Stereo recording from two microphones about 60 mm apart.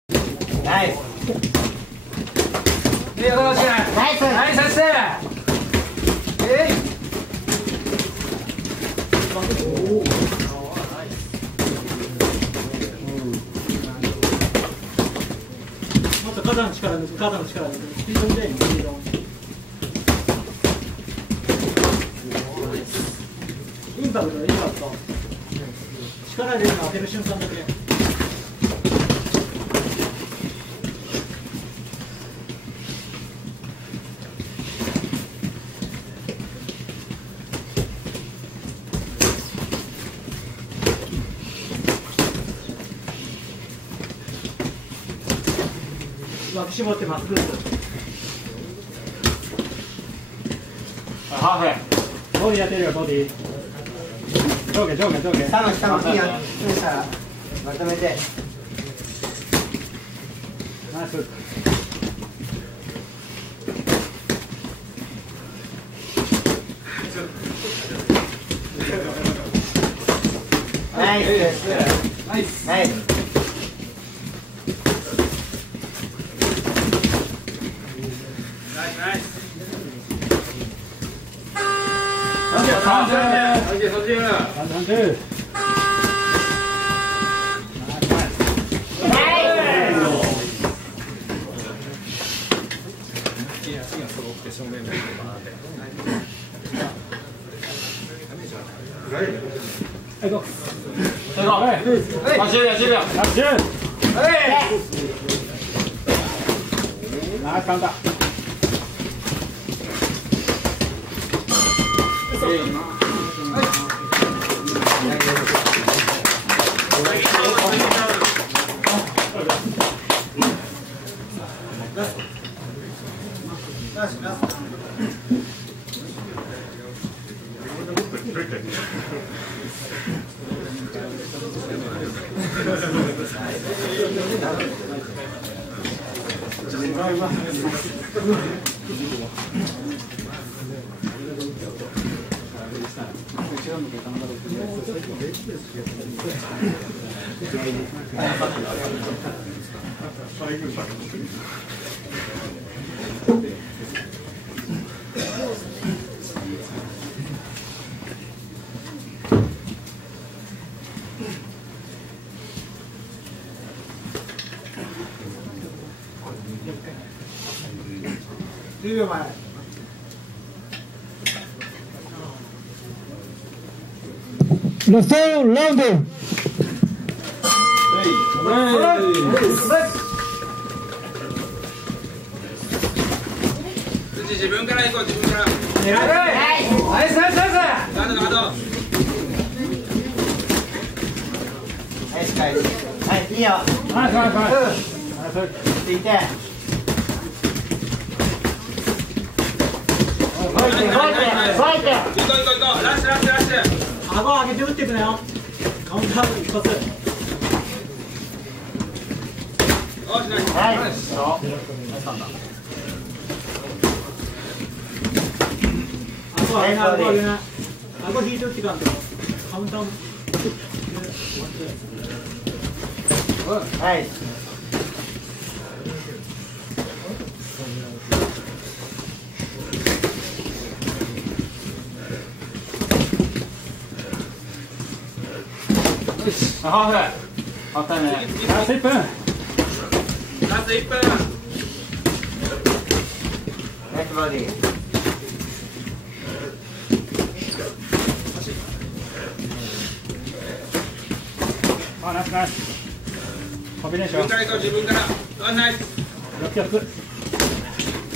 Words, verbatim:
나이스. 네, 여덟 시. 나이스. 나이스. 에이. 오.もっと肩の力抜く、肩の力抜く。スピードみたいにスピード。インパクト、インパクト。力入れるの当てる瞬間だけ。脇絞ってまっすぐ。ハーフ。ボディ当てるよ、ボディ。上下上下上下。下の下のピンやったらまとめて。ナイス。ナイス。ナイス。ナイス。三十、三十、三十、三十。はい、go。最後。はい。十秒、十秒。十。はい。ナイスカウンター。十秒前。ラストラウンド。自分から行こう、自分から。ナイスナイスナイス。ガードガード。ナイスナイス。はい、いいよ。ナイスナイスナイス。ついて。ファイトファイトファイト。行こう行こう行こう。ラッシュラッシュラッシュ。顎上げて打っていくなよ。カウンター一発。おしナイス。ナイス。ナイスカウンター。顎上げな、顎上げな。顎引いて打っていかんとカウンターも。ナイス。ハーフ。ハーフタイム。ラストいっぷん。ラストいっぷん。ナイスボディ。あ、ナイスナイス。コンビネーション。自分から行こう、自分から。あ、ナイス。よくよく。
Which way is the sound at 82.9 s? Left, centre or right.
Left.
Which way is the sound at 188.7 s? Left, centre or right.
Left.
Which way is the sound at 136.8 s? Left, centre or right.
Left.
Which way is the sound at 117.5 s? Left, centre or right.
Left.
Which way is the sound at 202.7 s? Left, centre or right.
Left.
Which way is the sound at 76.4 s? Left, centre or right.
Left.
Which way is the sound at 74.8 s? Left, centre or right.
Left.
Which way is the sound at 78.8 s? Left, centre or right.
Centre.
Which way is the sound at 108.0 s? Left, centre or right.
Left.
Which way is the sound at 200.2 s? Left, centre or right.
Left.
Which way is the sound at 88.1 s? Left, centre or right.
Left.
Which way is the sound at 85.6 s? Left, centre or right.
Left.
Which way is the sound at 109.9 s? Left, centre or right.
Left.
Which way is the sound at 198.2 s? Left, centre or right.
Left.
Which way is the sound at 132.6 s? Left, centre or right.
Left.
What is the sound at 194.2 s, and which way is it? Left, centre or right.
Speech, left.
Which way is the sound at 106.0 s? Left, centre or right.
Left.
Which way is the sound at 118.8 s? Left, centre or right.
Centre.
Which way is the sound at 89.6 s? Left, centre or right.
Centre.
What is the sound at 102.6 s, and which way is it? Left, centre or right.
A man's voice, left.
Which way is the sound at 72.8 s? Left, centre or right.
Left.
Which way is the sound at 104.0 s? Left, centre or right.
Left.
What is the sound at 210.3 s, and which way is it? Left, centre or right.
Speech, left.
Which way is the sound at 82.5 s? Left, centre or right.
Left.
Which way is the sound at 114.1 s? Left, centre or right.
Left.